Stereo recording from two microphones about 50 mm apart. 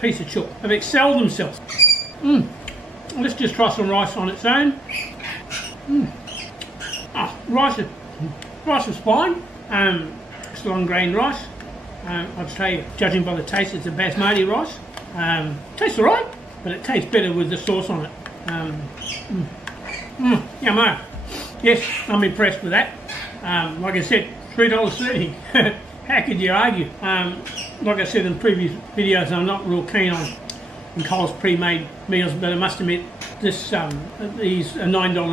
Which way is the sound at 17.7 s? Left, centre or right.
Left.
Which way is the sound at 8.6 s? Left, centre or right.
Left.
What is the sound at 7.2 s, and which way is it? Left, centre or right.
Dog, centre.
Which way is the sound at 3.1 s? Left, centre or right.
Left.